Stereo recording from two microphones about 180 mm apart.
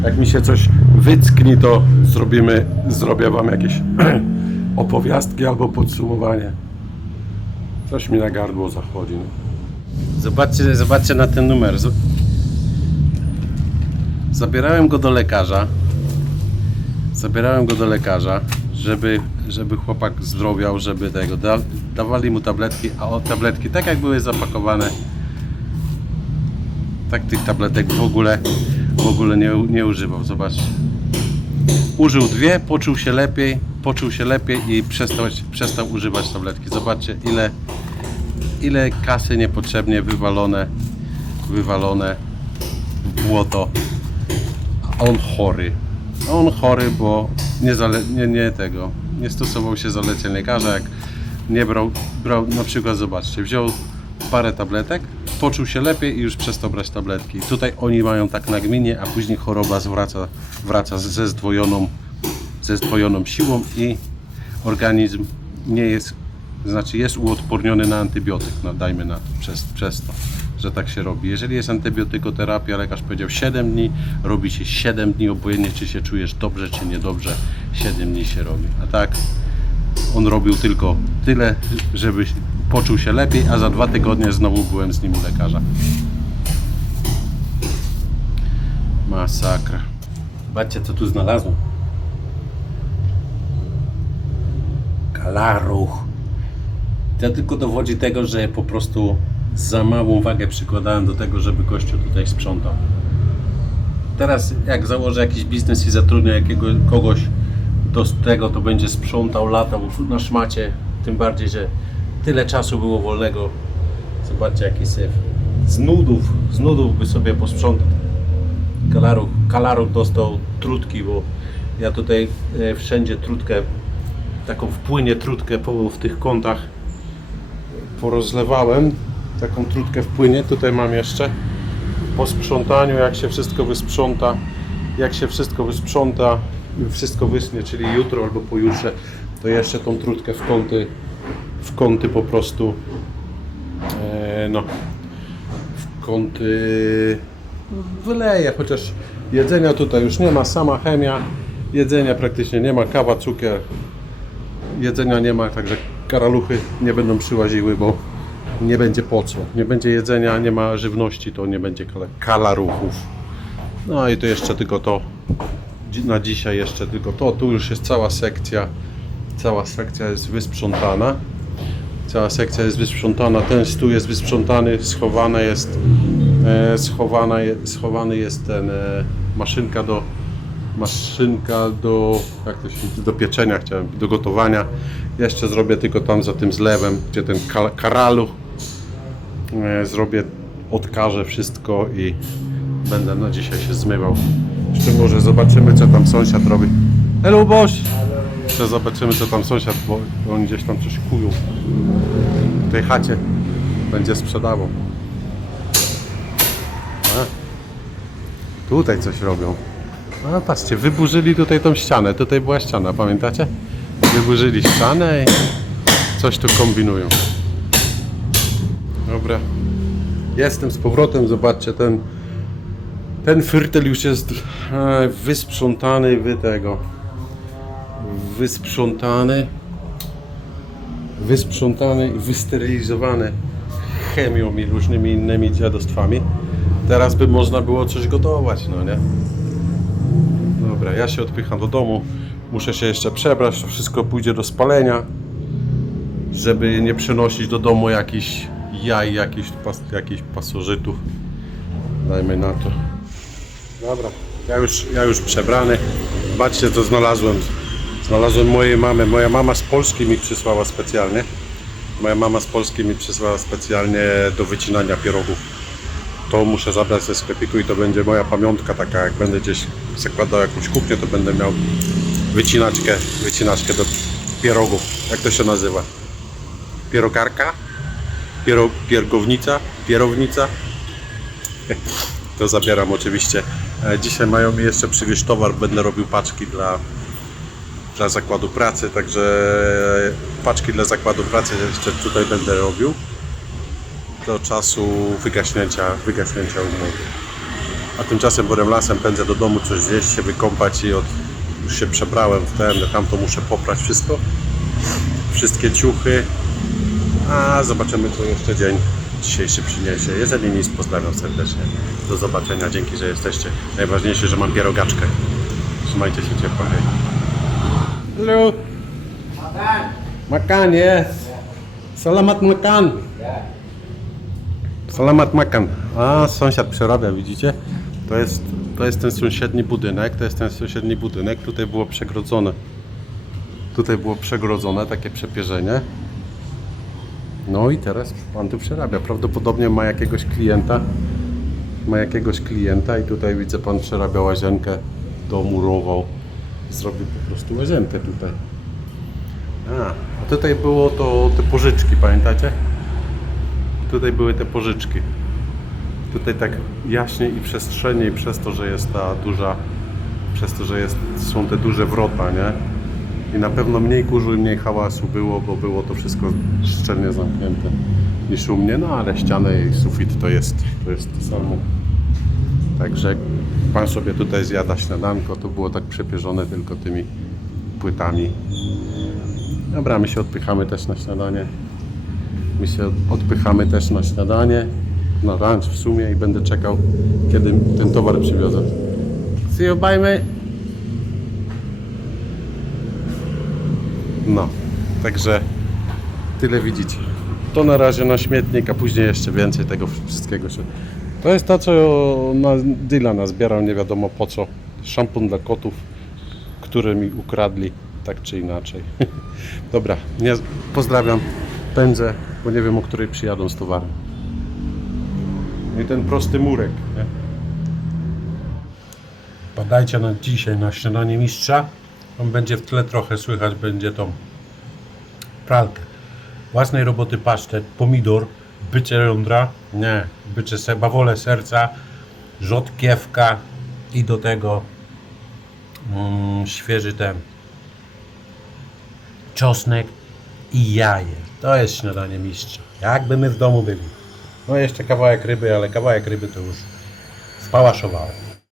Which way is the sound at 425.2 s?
Centre (ahead or behind).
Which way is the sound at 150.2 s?
20° left (ahead or behind).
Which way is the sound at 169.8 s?
10° left (ahead or behind).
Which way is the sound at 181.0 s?
30° left (ahead or behind).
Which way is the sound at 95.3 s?
Centre (ahead or behind).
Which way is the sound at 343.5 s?
Centre (ahead or behind).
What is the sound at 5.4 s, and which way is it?
Speech, 10° left (ahead or behind).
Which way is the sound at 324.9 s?
Centre (ahead or behind).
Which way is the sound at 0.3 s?
15° left (ahead or behind).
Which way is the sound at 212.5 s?
5° left (ahead or behind).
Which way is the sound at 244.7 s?
15° left (ahead or behind).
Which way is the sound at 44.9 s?
Centre (ahead or behind).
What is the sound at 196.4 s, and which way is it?
A man's voice, centre (ahead or behind).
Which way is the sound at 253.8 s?
Centre (ahead or behind).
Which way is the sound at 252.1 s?
20° left (ahead or behind).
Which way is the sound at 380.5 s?
30° left (ahead or behind).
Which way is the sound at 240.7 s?
Centre (ahead or behind).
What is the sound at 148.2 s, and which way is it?
Speech, 20° left (ahead or behind).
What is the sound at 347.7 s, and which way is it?
Speech, 50° left (ahead or behind).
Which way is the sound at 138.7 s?
20° left (ahead or behind).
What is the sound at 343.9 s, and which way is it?
Speech, 20° left (ahead or behind).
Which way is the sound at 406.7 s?
Centre (ahead or behind).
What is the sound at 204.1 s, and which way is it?
Speech, 25° left (ahead or behind).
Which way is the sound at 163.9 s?
Centre (ahead or behind).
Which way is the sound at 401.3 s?
5° left (ahead or behind).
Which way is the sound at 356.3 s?
10° left (ahead or behind).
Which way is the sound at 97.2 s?
Centre (ahead or behind).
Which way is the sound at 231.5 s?
35° left (ahead or behind).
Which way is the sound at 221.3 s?
15° left (ahead or behind).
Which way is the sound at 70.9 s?
5° left (ahead or behind).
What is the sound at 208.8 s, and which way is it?
Speech, 20° left (ahead or behind).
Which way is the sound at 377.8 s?
5° left (ahead or behind).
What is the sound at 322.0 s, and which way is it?
Speech, 35° left (ahead or behind).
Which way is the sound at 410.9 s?
20° left (ahead or behind).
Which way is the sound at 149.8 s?
Centre (ahead or behind).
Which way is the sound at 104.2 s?
Centre (ahead or behind).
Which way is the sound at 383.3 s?
20° left (ahead or behind).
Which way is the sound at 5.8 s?
20° left (ahead or behind).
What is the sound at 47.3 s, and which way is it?
Speech, centre (ahead or behind).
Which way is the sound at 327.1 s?
35° left (ahead or behind).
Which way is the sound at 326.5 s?
15° left (ahead or behind).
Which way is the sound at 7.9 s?
5° left (ahead or behind).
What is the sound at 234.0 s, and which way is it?
Speech, centre (ahead or behind).